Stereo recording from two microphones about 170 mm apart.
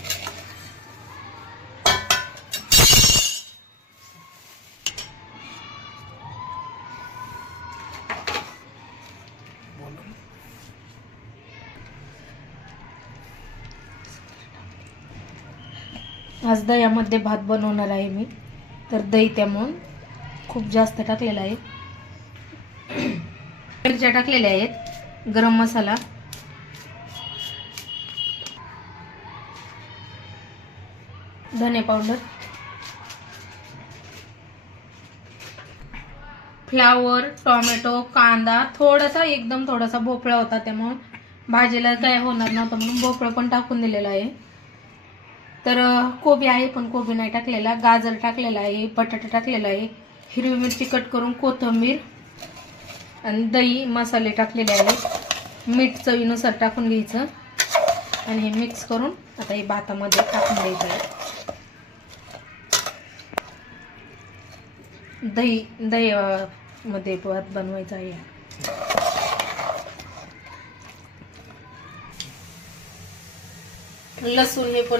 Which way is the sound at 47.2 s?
20° left (ahead or behind).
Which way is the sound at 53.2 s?
25° left (ahead or behind).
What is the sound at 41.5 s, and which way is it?
A woman's voice, 30° left (ahead or behind).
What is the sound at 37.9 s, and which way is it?
A woman's voice, 25° left (ahead or behind).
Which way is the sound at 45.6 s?
25° left (ahead or behind).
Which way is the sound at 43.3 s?
25° left (ahead or behind).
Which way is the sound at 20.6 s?
20° left (ahead or behind).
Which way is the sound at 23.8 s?
25° left (ahead or behind).